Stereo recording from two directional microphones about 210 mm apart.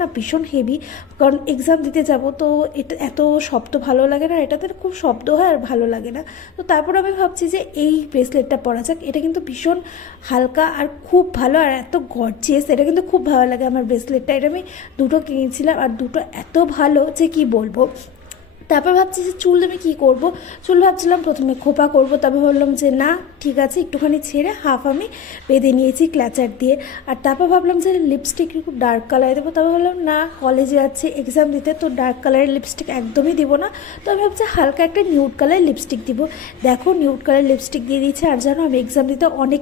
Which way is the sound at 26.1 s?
40° left (ahead or behind).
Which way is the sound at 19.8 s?
35° left (ahead or behind).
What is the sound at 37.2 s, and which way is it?
A woman's voice, 40° left (ahead or behind).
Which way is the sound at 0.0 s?
40° left (ahead or behind).